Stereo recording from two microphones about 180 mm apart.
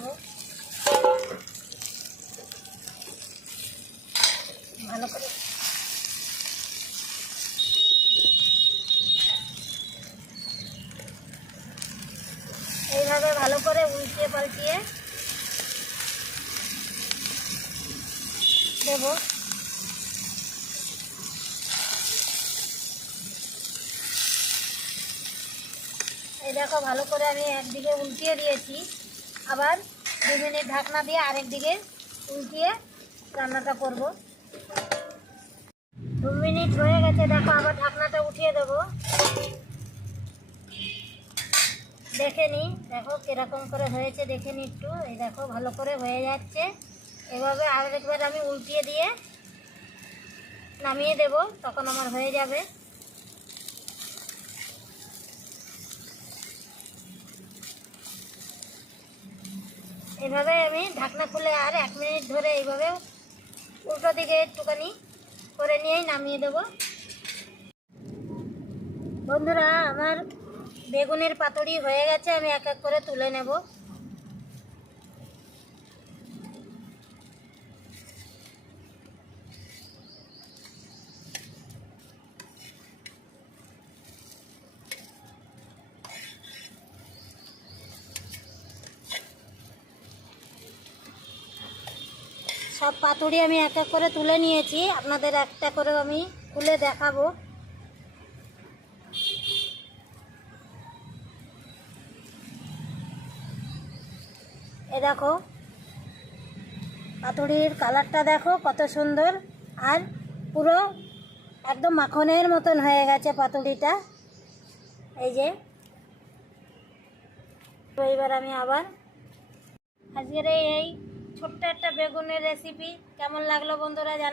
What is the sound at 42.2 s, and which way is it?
Speech, 10° left (ahead or behind).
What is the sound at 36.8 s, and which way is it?
Speech, 15° left (ahead or behind).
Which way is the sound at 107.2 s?
15° left (ahead or behind).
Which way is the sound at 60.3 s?
15° left (ahead or behind).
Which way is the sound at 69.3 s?
10° left (ahead or behind).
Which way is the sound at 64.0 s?
10° left (ahead or behind).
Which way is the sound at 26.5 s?
5° left (ahead or behind).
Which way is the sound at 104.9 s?
15° left (ahead or behind).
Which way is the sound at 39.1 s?
10° right (ahead or behind).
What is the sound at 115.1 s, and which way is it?
A woman's voice, 15° left (ahead or behind).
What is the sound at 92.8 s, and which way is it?
A woman's voice, 30° left (ahead or behind).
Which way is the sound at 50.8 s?
15° left (ahead or behind).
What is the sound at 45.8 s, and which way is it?
Speech, 15° left (ahead or behind).